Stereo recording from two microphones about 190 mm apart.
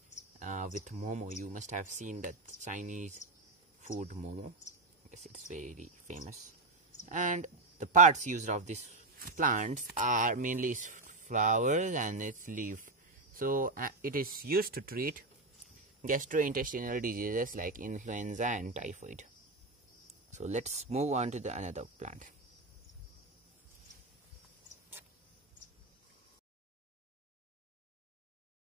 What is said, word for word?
uh, with momo. You must have seen that Chinese food momo. Yes, it's very famous. And the parts used of these plants are mainly its flowers and its leaf. So uh, it is used to treat gastrointestinal diseases like influenza and typhoid. So let's move on to the another plant.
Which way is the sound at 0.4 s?
40° right (ahead or behind).